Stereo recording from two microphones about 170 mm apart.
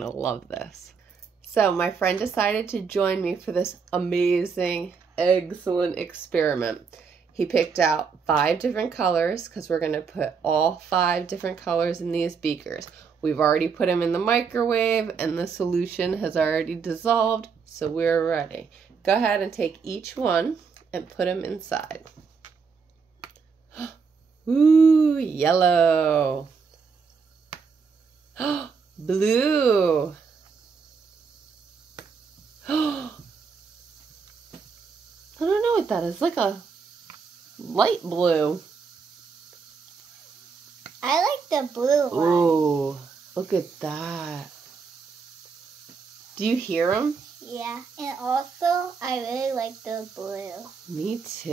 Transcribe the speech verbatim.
I love this. So my friend decided to join me for this amazing, excellent experiment. He picked out five different colors because we're going to put all five different colors in these beakers. We've already put them in the microwave and the solution has already dissolved, so we're ready. Go ahead and take each one and put them inside. Ooh, yellow. Blue. I don't know what that is. Like a light blue. I like the blue one. Ooh, look at that. Do you hear them? Yeah, and also I really like the blue. Me too.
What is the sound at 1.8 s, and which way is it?
A woman's voice, 15° left (ahead or behind).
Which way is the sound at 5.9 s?
10° left (ahead or behind).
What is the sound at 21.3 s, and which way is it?
Speech, centre (ahead or behind).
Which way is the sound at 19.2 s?
Centre (ahead or behind).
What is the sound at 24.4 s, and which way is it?
Speech, 5° left (ahead or behind).